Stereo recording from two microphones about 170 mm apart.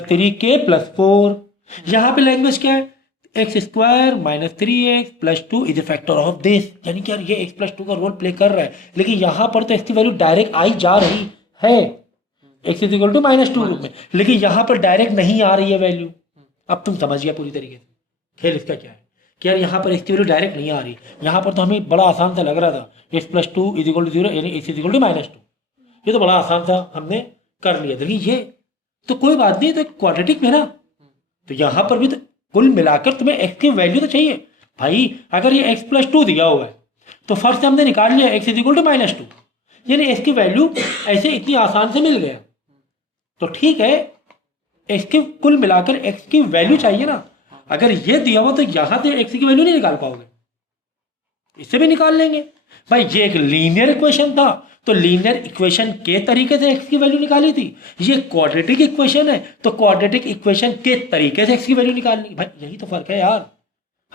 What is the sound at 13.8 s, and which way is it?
Speech, 35° left (ahead or behind).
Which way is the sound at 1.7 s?
50° left (ahead or behind).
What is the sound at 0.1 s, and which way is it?
Speech, 40° left (ahead or behind).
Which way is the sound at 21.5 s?
45° left (ahead or behind).